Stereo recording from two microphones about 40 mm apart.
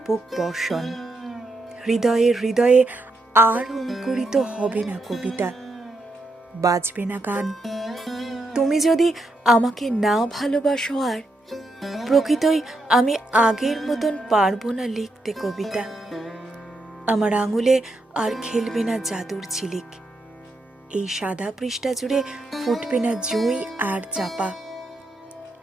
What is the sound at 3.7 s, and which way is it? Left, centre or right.
Speech, centre.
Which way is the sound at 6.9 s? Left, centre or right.
Right.